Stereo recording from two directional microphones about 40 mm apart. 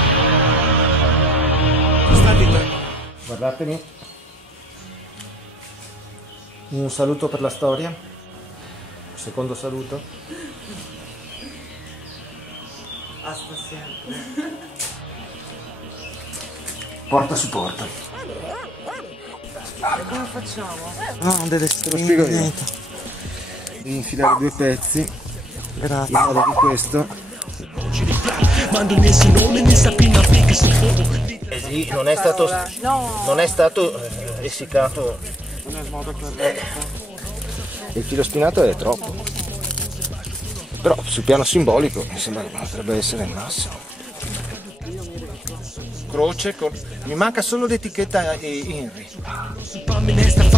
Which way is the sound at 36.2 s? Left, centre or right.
Centre.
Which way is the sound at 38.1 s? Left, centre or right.
Right.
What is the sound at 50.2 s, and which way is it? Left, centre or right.
Music, centre.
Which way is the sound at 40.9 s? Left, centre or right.
Centre.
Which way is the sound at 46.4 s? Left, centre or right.
Centre.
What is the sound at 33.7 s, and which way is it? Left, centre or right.
A man's voice, centre.